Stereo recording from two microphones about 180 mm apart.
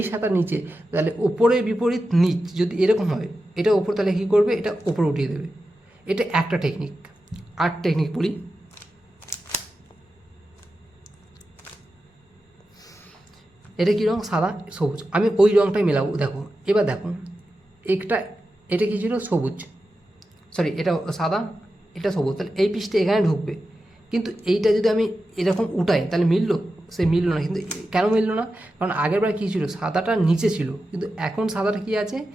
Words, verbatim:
সাত আর নিচে, তাহলে ওপরের বিপরীত নিচ যদি এরকম হয়, এটা ওপর, তাহলে কী করবে, এটা ওপরে উঠিয়ে দেবে। এটা একটা টেকনিক। আর টেকনিক বলি, এটা কী রঙ, সাদা সবুজ, আমি ওই রঙটাই মেলাবো। দেখো এবার দেখো, একটা এটা কী ছিল, সবুজ, সরি এটা সাদা, এটা সবুজ, তাহলে এই পিসটা এখানে ঢুকবে। কিন্তু এইটা যদি আমি এরকম উঠাই তাহলে মিললো, সে মিললো না। কিন্তু কেন মিললো না, কারণ আগেরবার কী ছিল, সাদাটা নিচে ছিল, কিন্তু এখন সাদাটা কী আছে,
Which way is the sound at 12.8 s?
20° left (ahead or behind).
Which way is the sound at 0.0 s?
10° right (ahead or behind).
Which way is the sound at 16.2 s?
5° right (ahead or behind).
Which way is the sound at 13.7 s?
Centre (ahead or behind).